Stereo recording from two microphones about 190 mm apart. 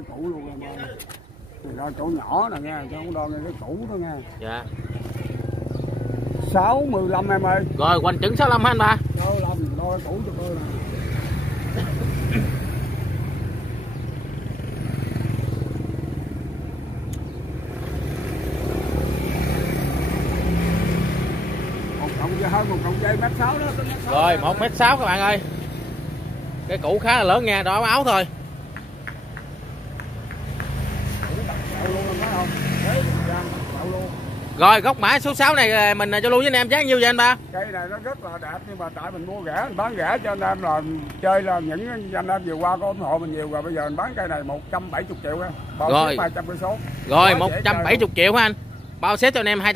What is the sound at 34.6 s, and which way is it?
Speech, centre (ahead or behind).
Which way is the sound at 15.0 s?
60° left (ahead or behind).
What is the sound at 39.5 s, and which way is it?
Speech, 5° left (ahead or behind).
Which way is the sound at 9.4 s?
50° left (ahead or behind).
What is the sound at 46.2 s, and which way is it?
Speech, 15° left (ahead or behind).